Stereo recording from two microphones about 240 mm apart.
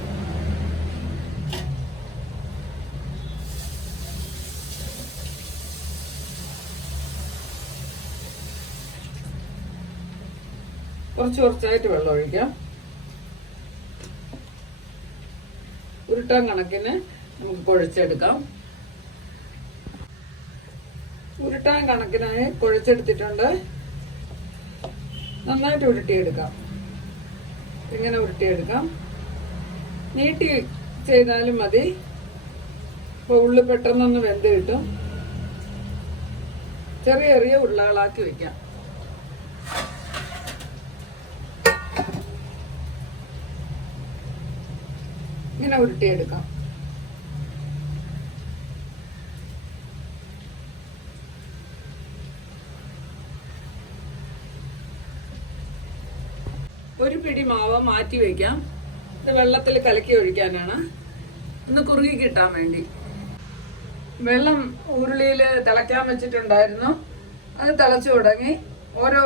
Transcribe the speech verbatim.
കുറച്ച് കുറച്ചായിട്ട് വെള്ളം ഒഴിക്കാം. ഉരുട്ടാൻ കണക്കിന് നമുക്ക് കുഴച്ചെടുക്കാം. ഉരുട്ടാൻ കണക്കിനായി കുഴച്ചെടുത്തിട്ടുണ്ട്. നന്നായിട്ട് ഉരുട്ടിയെടുക്കാം. ഇങ്ങനെ ഉരുട്ടിയെടുക്കാം. നീട്ടി ചെയ്താലും മതി. അപ്പോൾ ഉള്ളി പെട്ടെന്നൊന്ന് വെന്ത് കിട്ടും. ചെറിയ ചെറിയ ഉരുളകളാക്കി വെക്കാം. ഇങ്ങനെ ഉരുട്ടിയെടുക്കാം. ഒരു പിടി മാവ് മാറ്റി വയ്ക്കാം. ഇത് വെള്ളത്തിൽ കലക്കി ഒഴിക്കാനാണ്, ഒന്ന് കുറുകി കിട്ടാൻ വേണ്ടി. വെള്ളം ഉരുളിയിൽ തിളയ്ക്കാൻ വെച്ചിട്ടുണ്ടായിരുന്നു. അത് തിളച്ചു തുടങ്ങി. ഓരോ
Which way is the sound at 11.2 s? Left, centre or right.
Right.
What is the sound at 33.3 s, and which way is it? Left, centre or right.
A woman's voice, right.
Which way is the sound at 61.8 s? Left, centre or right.
Right.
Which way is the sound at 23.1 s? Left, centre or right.
Right.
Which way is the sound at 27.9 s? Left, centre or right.
Right.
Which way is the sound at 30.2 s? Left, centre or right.
Right.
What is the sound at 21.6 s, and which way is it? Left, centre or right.
Speech, right.